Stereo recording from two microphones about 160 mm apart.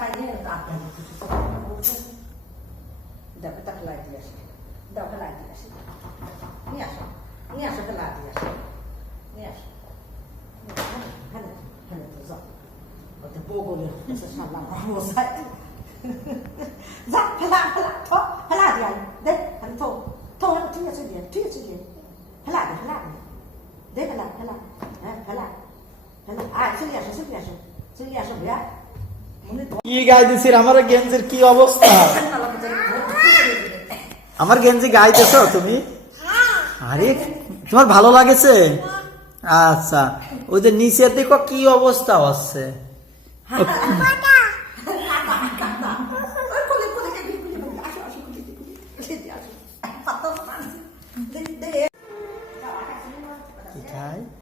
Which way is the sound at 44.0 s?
Centre (ahead or behind).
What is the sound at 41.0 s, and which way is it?
Speech, 5° right (ahead or behind).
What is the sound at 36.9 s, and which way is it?
A woman's voice, 20° right (ahead or behind).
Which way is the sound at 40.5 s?
30° right (ahead or behind).